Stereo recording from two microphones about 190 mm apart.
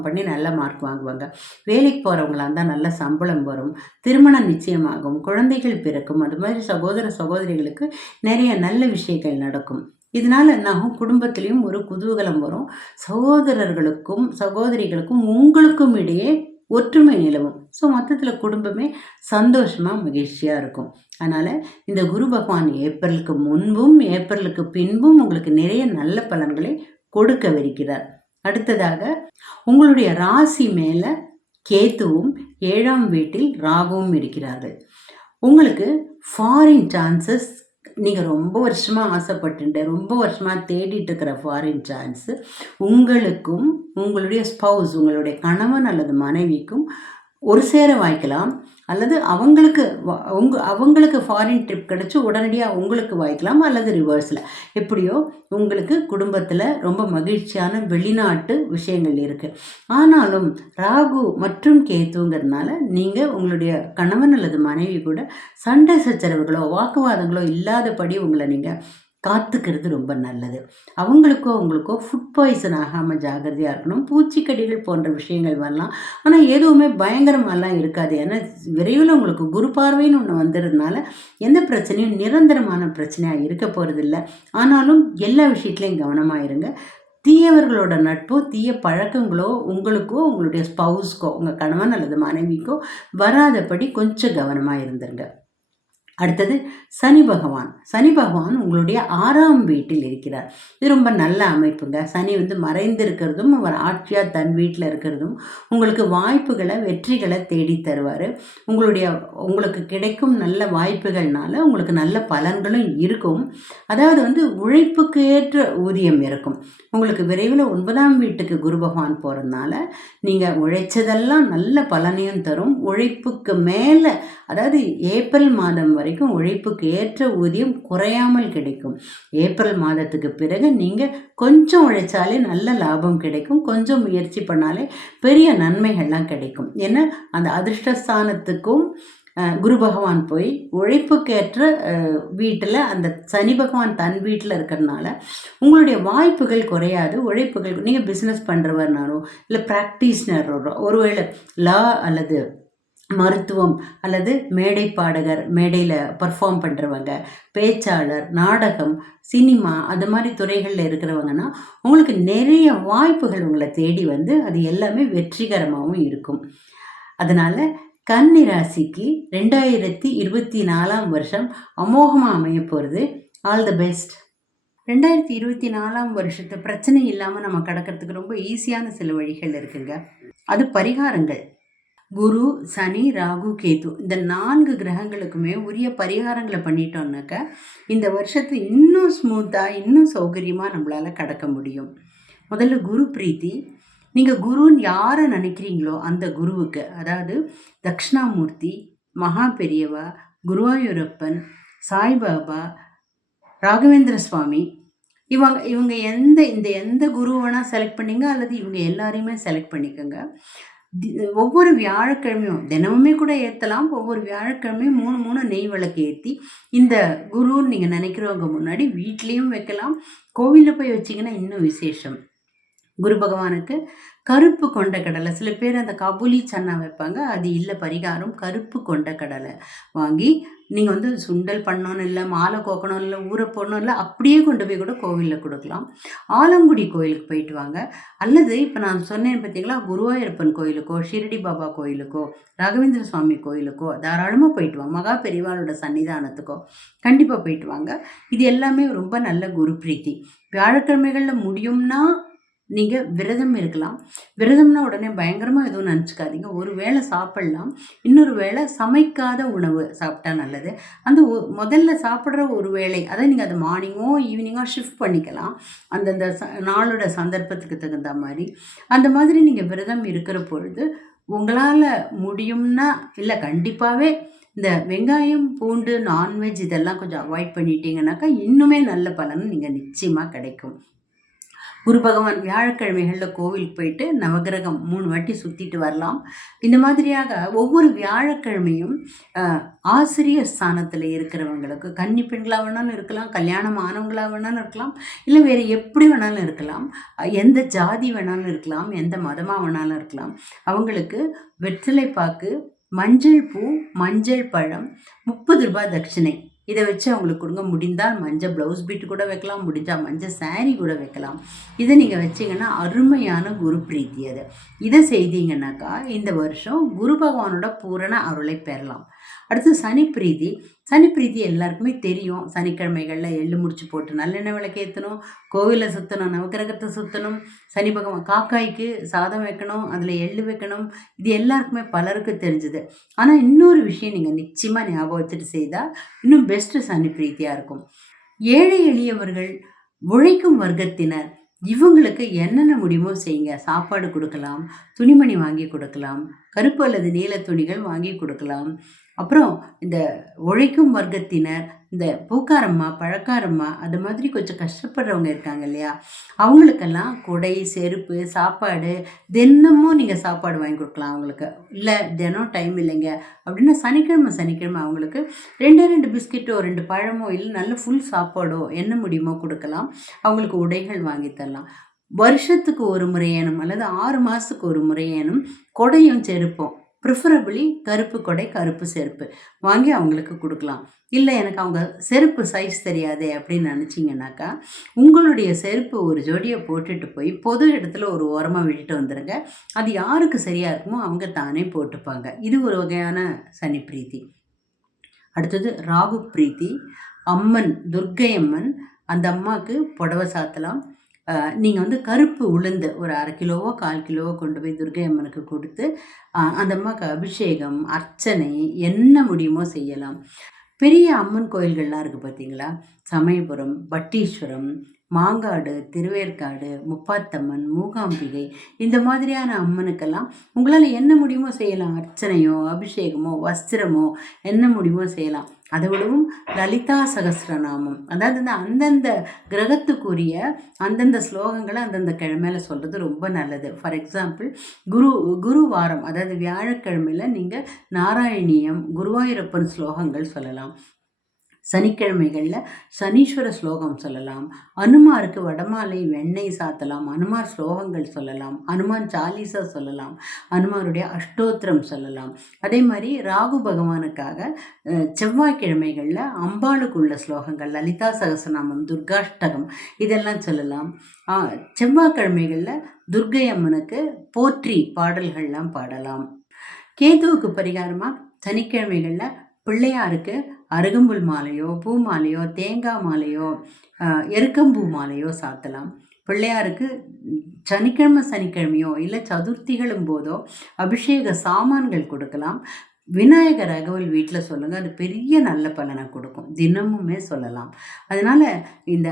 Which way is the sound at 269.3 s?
70° right (ahead or behind).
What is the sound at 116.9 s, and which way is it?
Speech, 15° right (ahead or behind).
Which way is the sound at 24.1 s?
10° right (ahead or behind).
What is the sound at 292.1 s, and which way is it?
A woman's voice, 65° right (ahead or behind).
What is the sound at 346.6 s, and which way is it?
Speech, 10° right (ahead or behind).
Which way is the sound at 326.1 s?
10° right (ahead or behind).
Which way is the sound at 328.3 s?
10° right (ahead or behind).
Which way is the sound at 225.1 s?
5° right (ahead or behind).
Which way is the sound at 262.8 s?
5° right (ahead or behind).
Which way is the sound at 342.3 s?
10° right (ahead or behind).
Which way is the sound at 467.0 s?
10° right (ahead or behind).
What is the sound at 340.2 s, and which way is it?
Speech, 10° right (ahead or behind).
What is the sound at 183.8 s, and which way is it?
A woman's voice, 10° right (ahead or behind).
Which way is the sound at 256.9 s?
5° right (ahead or behind).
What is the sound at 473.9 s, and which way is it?
Speech, 10° right (ahead or behind).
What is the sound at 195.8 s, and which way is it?
A woman's voice, 10° right (ahead or behind).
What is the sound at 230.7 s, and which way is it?
Speech, 5° right (ahead or behind).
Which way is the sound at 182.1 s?
20° right (ahead or behind).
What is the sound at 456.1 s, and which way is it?
Speech, 10° right (ahead or behind).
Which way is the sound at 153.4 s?
10° right (ahead or behind).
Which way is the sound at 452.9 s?
5° right (ahead or behind).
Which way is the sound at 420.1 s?
10° right (ahead or behind).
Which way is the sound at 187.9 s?
10° right (ahead or behind).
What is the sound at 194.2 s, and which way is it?
Speech, 5° right (ahead or behind).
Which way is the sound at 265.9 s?
5° right (ahead or behind).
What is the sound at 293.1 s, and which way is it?
A woman's voice, 5° right (ahead or behind).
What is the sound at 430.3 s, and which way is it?
A woman's voice, 10° right (ahead or behind).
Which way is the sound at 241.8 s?
5° right (ahead or behind).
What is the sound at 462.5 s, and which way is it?
A woman's voice, 5° right (ahead or behind).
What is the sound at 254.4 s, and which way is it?
A woman's voice, 10° right (ahead or behind).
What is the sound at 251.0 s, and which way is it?
Speech, 70° right (ahead or behind).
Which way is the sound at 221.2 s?
10° right (ahead or behind).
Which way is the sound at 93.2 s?
10° right (ahead or behind).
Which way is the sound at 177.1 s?
10° right (ahead or behind).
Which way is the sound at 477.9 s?
10° right (ahead or behind).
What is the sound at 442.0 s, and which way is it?
Speech, 65° right (ahead or behind).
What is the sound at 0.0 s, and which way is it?
Speech, 10° right (ahead or behind).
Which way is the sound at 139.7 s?
10° right (ahead or behind).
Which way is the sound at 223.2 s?
10° right (ahead or behind).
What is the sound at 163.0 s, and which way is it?
A woman's voice, 10° right (ahead or behind).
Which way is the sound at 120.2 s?
15° right (ahead or behind).